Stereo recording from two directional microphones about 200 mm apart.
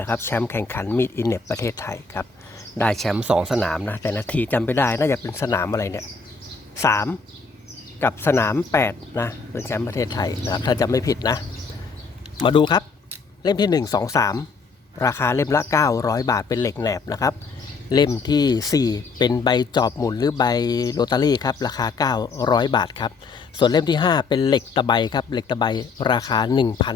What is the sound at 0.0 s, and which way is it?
Speech, 10° left (ahead or behind).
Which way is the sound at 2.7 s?
5° left (ahead or behind).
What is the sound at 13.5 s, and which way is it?
Speech, 20° left (ahead or behind).